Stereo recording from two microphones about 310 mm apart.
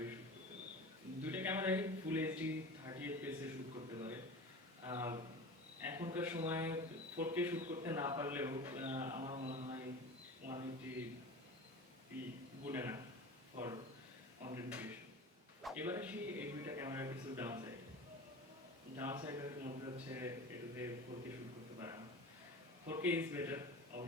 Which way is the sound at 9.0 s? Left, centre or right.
Centre.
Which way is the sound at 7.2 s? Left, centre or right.
Centre.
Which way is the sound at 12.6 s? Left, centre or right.
Centre.